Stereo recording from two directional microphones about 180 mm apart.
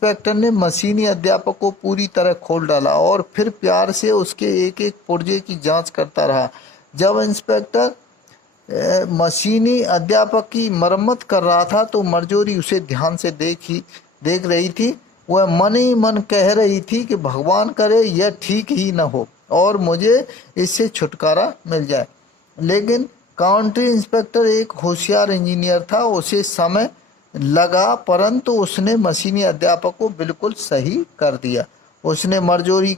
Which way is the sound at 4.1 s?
40° left (ahead or behind).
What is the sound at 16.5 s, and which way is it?
A man's voice, 35° left (ahead or behind).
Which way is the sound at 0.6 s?
35° left (ahead or behind).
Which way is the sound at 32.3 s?
20° left (ahead or behind).